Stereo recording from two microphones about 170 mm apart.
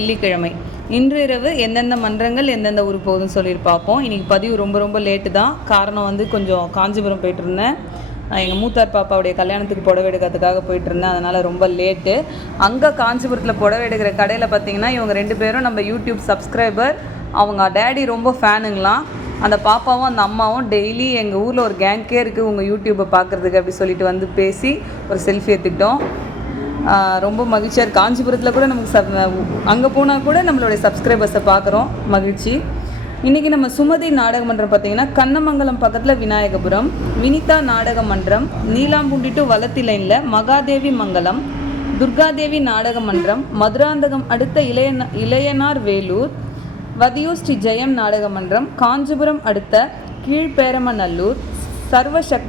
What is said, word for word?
வெள்ளிக்கிழமை இன்று இரவு எந்தெந்த மன்றங்கள் எந்தெந்த ஊருக்கு போகுதுன்னு சொல்லிட்டு பார்ப்போம். இன்றைக்கி பதிவு ரொம்ப ரொம்ப லேட்டு தான். காரணம் வந்து கொஞ்சம் காஞ்சிபுரம் போய்ட்டுருந்தேன். எங்கள் மூத்தார் பாப்பாவுடைய கல்யாணத்துக்கு புடவை எடுக்கிறதுக்காக போயிட்டுருந்தேன். அதனால் ரொம்ப லேட்டு. அங்கே காஞ்சிபுரத்தில் புடவை எடுக்கிற கடையில் பார்த்திங்கன்னா இவங்க ரெண்டு பேரும் நம்ம யூடியூப் சப்ஸ்கிரைபர். அவங்க டேடி ரொம்ப ஃபேனுங்களாம். அந்த பாப்பாவும் அந்த அம்மாவும் டெய்லி எங்கள் ஊரில் ஒரு கேங்கே இருக்குது உங்கள் யூடியூப்பை பார்க்குறதுக்கு அப்படி சொல்லிட்டு வந்து பேசி ஒரு செல்ஃபி எடுத்துக்கிட்டோம். ரொம்ப மகிழ்ச்சியாக இருக்குது. காஞ்சிபுரத்தில் கூட நமக்கு சப் அங்கே போனால் கூட நம்மளுடைய சப்ஸ்கிரைபர்ஸை பார்க்குறோம். மகிழ்ச்சி. இன்றைக்கி நம்ம சுமதி நாடக மன்றம் பார்த்திங்கன்னா கண்ணமங்கலம் பக்கத்தில் விநாயகபுரம். வினிதா நாடக மன்றம் நீலாம்பூண்டி டு வலத்தி லைனில் மகாதேவி மங்கலம். துர்காதேவி நாடக மன்றம் மதுராந்தகம் அடுத்த இளைய இளையனார் வேலூர். வதியூர் ஸ்ரீ ஜெயம் நாடக மன்றம் காஞ்சிபுரம் அடுத்த கீழ்பேரமநல்லூர். சர்வசக்தி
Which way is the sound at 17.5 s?
15° left (ahead or behind).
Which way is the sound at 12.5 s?
15° left (ahead or behind).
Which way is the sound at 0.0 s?
45° left (ahead or behind).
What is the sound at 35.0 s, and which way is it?
A woman's voice, 30° left (ahead or behind).